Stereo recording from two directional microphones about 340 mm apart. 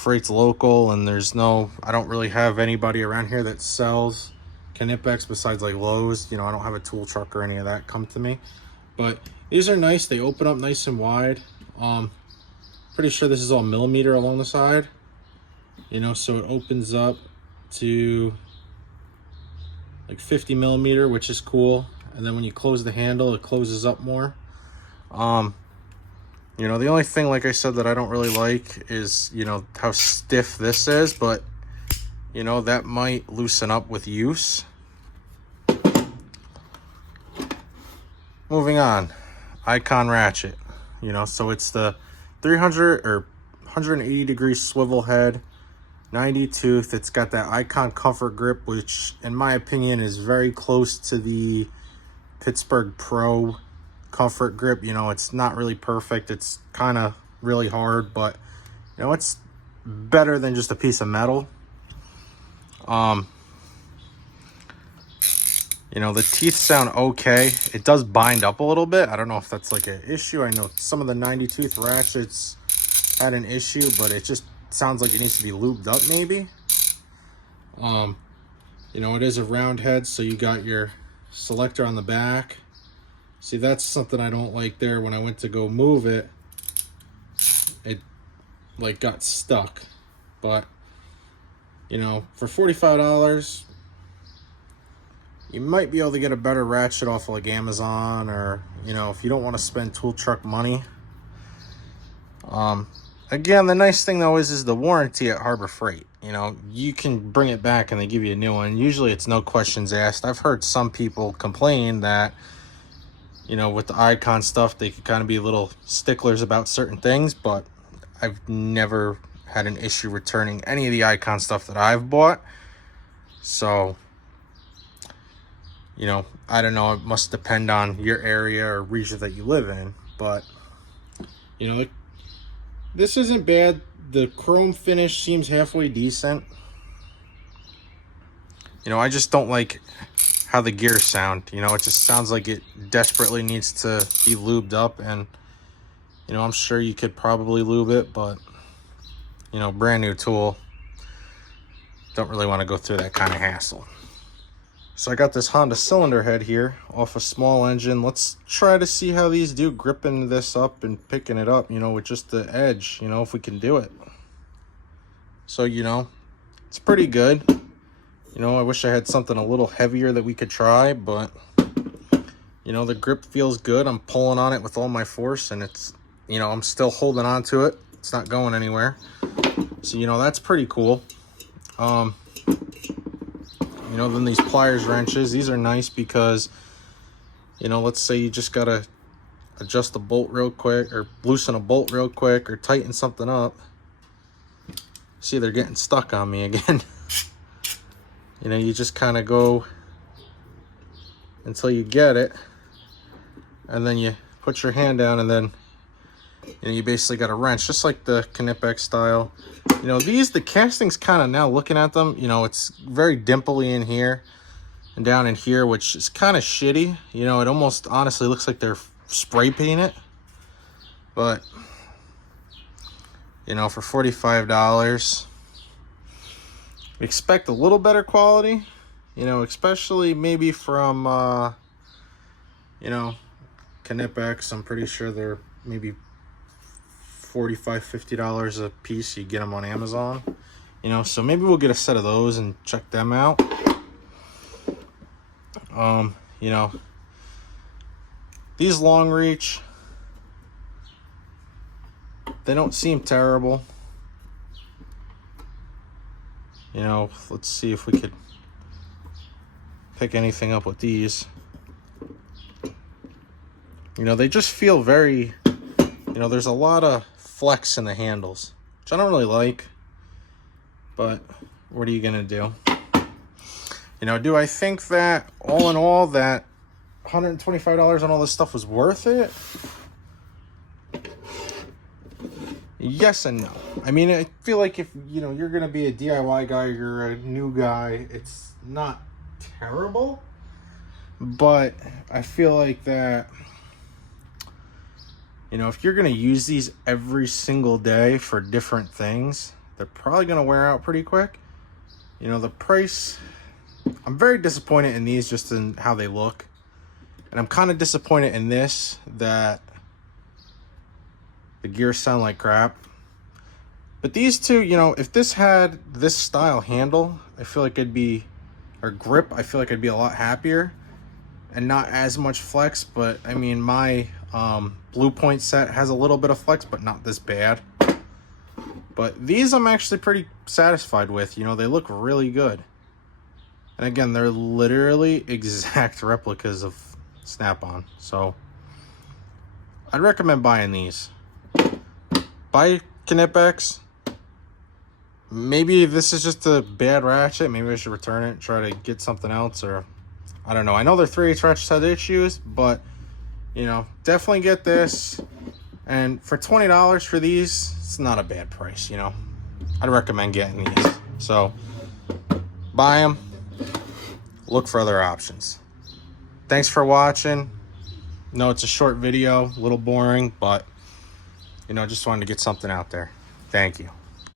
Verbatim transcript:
freight's local, and there's no, I don't really have anybody around here that sells Knipex besides like Lowe's. You know, I don't have a tool truck or any of that come to me. But these are nice. They open up nice and wide. Um, pretty sure this is all millimeter along the side. You know, so it opens up to like fifty millimeter, which is cool. And then when you close the handle, it closes up more. Um, you know, the only thing, like I said, that I don't really like is, you know, how stiff this is, but, you know, that might loosen up with use. Moving on, Icon ratchet. You know, so it's the three hundred or one hundred eighty degree swivel head, ninety tooth. It's got that Icon comfort grip, which in my opinion is very close to the Pittsburgh Pro comfort grip. You know, it's not really perfect. It's kind of really hard, but you know, it's better than just a piece of metal. Um, you know, the teeth sound okay. It does bind up a little bit. I don't know if that's like an issue. I know some of the ninety tooth ratchets had an issue, but it just sounds like it needs to be lubed up maybe. Um, you know, it is a round head, so you got your selector on the back. See, that's something I don't like there. When I went to go move it, it like got stuck. But you know, for forty-five dollars, you might be able to get a better ratchet off of like Amazon, or you know, if you don't want to spend tool truck money. Um, again, the nice thing though is is the warranty at Harbor Freight. You know, you can bring it back and they give you a new one. Usually it's no questions asked. I've heard some people complain that, you know, with the Icon stuff, they could kind of be a little sticklers about certain things, but I've never had an issue returning any of the Icon stuff that I've bought. So, you know, I don't know, it must depend on your area or region that you live in, but you know, this isn't bad. The chrome finish seems halfway decent. You know, I just don't like how the gears sound. You know, it just sounds like it desperately needs to be lubed up, and you know, I'm sure you could probably lube it, but you know, brand new tool, don't really want to go through that kind of hassle. So I got this Honda cylinder head here off a small engine. Let's try to see how these do gripping this up and picking it up, you know, with just the edge, you know, if we can do it. So, you know, it's pretty good. You know, I wish I had something a little heavier that we could try, but you know, the grip feels good. I'm pulling on it with all my force, and it's, you know, I'm still holding on to it. It's not going anywhere. So, you know, that's pretty cool. Um, you know, then these pliers wrenches, these are nice because, you know, let's say you just got to adjust a bolt real quick, or loosen a bolt real quick, or tighten something up. See, they're getting stuck on me again. You know, you just kind of go until you get it, and then you put your hand down, and then you know, you basically got a wrench, just like the Knipex style. You know, these, the castings kind of, now looking at them, you know, it's very dimply in here and down in here, which is kind of shitty. You know, it almost honestly looks like they're spray painted. But, you know, for forty-five dollars, expect a little better quality, you know, especially maybe from, uh, you know, Knipex. I'm pretty sure they're maybe forty-five, fifty dollars a piece. You get them on Amazon, you know, so maybe we'll get a set of those and check them out. Um, you know, these long reach, they don't seem terrible. You know, let's see if we could pick anything up with these. You know, they just feel very, you know, there's a lot of flex in the handles, which I don't really like, but what are you gonna do? You know, do I think that all in all that one hundred twenty-five dollars on all this stuff was worth it? Yes and no. I mean, I feel like if, you know, you're gonna be a D I Y guy, you're a new guy, it's not terrible, but I feel like that, you know, if you're going to use these every single day for different things, they're probably going to wear out pretty quick. You know, the price, I'm very disappointed in these just in how they look. And I'm kind of disappointed in this, that the gears sound like crap. But these two, you know, if this had this style handle, I feel like it'd be, or grip, I feel like I'd be a lot happier. And not as much flex, but I mean, my um, Blue Point set has a little bit of flex, but not this bad. But these I'm actually pretty satisfied with. You know, they look really good. And again, they're literally exact replicas of Snap-on. So I'd recommend buying these. Buy Knipex. Maybe this is just a bad ratchet. Maybe I should return it, try to get something else, or I don't know. I know their three eighths ratchets had issues, but, you know, definitely get this. And for twenty dollars for these, it's not a bad price, you know. I'd recommend getting these. So, buy them. Look for other options. Thanks for watching. No, it's a short video, a little boring, but, you know, just wanted to get something out there. Thank you.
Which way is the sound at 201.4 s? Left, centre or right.
Left.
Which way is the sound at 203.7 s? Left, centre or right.
Centre.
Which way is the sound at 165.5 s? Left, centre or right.
Centre.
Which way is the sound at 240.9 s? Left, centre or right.
Left.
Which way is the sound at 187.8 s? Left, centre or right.
Centre.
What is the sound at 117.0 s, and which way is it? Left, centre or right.
Speech, centre.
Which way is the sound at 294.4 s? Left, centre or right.
Left.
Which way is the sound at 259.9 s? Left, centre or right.
Left.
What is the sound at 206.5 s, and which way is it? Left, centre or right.
Speech, centre.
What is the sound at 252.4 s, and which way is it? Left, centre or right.
Speech, left.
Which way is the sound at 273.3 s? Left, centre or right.
Centre.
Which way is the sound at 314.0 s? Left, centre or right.
Left.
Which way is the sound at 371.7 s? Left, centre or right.
Left.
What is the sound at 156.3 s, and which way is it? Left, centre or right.
Speech, left.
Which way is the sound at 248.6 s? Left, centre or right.
Centre.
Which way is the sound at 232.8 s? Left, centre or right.
Centre.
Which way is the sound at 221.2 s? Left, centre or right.
Centre.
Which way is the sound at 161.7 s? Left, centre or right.
Left.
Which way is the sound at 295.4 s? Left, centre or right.
Left.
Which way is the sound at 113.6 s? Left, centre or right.
Left.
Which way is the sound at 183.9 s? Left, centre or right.
Centre.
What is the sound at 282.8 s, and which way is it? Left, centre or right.
Speech, left.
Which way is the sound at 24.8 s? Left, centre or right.
Centre.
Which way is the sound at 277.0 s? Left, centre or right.
Left.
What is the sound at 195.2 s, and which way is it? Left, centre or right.
Speech, centre.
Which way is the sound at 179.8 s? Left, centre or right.
Centre.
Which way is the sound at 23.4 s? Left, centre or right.
Centre.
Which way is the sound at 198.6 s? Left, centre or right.
Centre.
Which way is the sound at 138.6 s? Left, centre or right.
Centre.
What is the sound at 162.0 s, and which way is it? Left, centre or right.
Speech, left.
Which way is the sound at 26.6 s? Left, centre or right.
Centre.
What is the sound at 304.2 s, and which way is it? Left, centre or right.
Speech, left.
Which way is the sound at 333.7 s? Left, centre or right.
Left.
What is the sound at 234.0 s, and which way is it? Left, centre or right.
Speech, centre.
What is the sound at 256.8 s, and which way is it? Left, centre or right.
Speech, left.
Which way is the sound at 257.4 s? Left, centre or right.
Left.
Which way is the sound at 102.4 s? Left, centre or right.
Centre.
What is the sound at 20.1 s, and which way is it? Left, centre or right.
Speech, centre.